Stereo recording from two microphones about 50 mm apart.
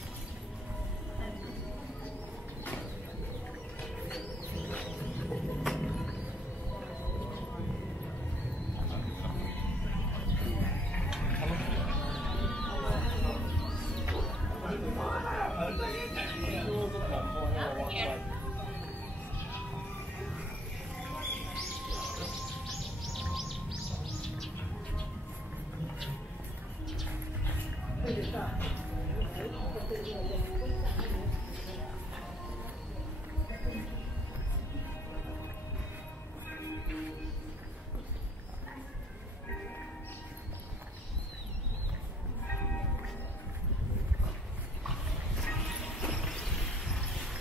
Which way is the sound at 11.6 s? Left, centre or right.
Centre.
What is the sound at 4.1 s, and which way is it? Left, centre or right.
Train, left.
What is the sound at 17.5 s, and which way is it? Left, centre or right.
Music, centre.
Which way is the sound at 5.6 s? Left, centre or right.
Centre.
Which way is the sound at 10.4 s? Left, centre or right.
Left.